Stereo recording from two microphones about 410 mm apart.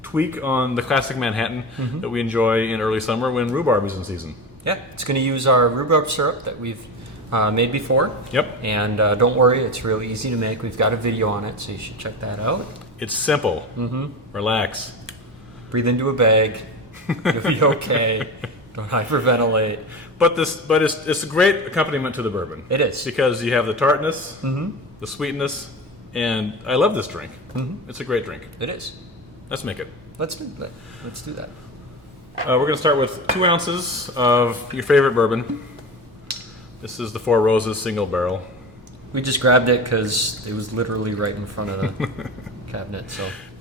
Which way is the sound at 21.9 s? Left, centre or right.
Centre.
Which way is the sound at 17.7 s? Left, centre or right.
Right.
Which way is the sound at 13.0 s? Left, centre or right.
Centre.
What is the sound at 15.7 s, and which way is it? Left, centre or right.
Speech, right.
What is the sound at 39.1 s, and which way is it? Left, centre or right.
A man's voice, right.